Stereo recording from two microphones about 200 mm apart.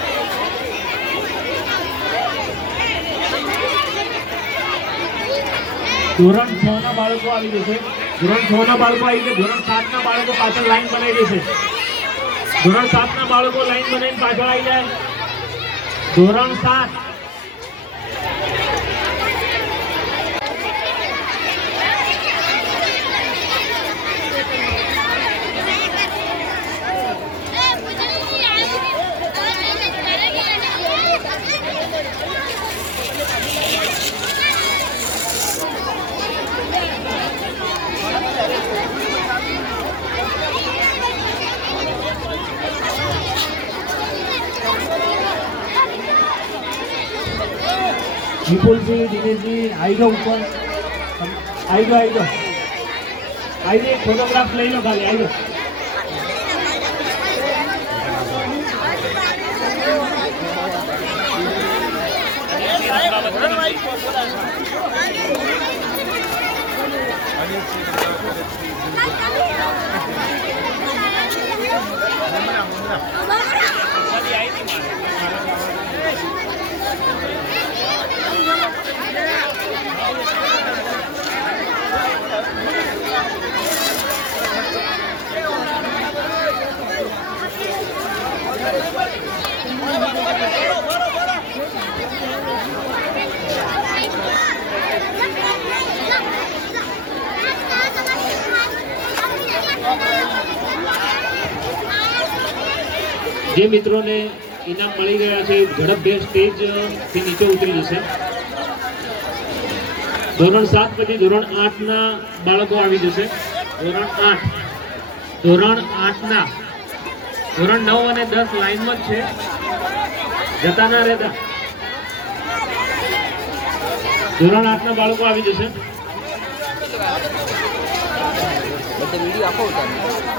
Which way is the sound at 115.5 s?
50° right (ahead or behind).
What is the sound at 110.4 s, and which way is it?
Speech, 45° right (ahead or behind).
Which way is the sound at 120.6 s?
55° right (ahead or behind).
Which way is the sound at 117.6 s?
55° right (ahead or behind).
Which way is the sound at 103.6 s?
50° right (ahead or behind).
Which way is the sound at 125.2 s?
50° right (ahead or behind).